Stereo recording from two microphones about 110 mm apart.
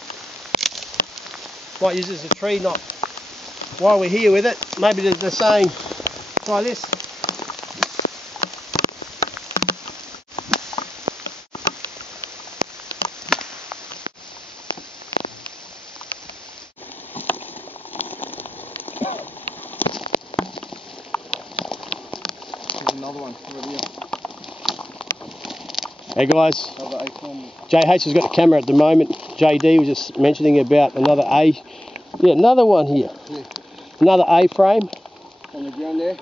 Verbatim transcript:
Might use it as a tree knot while we're here with it. Maybe they're saying, try this. Here's another one over here. Hey guys, J H has got the camera at the moment. J D was just mentioning about another A. Yeah, another one here. Yeah. Another A frame. On the ground there.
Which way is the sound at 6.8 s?
35° left (ahead or behind).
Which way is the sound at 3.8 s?
Centre (ahead or behind).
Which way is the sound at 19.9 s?
50° left (ahead or behind).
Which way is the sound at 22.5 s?
50° left (ahead or behind).